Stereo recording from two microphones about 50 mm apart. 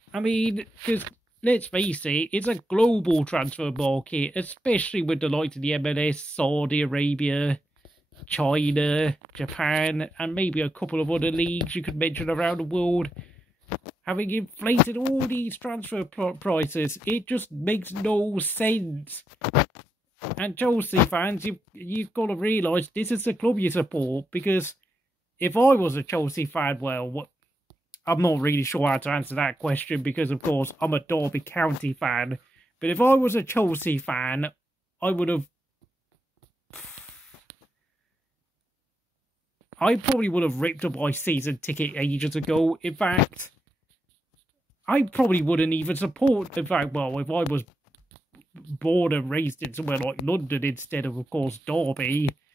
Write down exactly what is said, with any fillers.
I mean, because let's face it, it's a global transfer market, especially with the likes of the M L S, Saudi Arabia, China, Japan, and maybe a couple of other leagues you could mention around the world, having inflated all these transfer prices. It just makes no sense. And Chelsea fans, you've, you've got to realise this is the club you support, because if I was a Chelsea fan, well, what, I'm not really sure how to answer that question, because of course I'm a Derby County fan. But if I was a Chelsea fan, I would have... I probably would have ripped up my season ticket ages ago. In fact, I probably wouldn't even support... In fact, well, if I was born and raised in somewhere like London instead of, of course, Derby,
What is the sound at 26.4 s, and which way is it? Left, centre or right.
Speech, left.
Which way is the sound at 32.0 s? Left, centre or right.
Centre.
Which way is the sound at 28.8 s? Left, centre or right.
Left.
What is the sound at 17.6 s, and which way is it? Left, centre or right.
Speech, left.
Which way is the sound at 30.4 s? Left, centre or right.
Left.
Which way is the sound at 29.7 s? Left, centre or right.
Left.